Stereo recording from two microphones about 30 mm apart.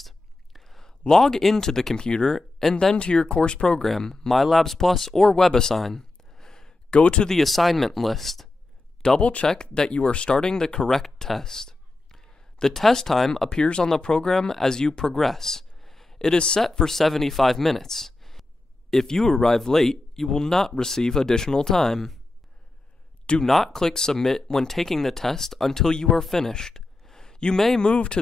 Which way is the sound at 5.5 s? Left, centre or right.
Left.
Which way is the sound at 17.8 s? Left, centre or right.
Centre.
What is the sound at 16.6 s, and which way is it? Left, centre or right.
Speech, centre.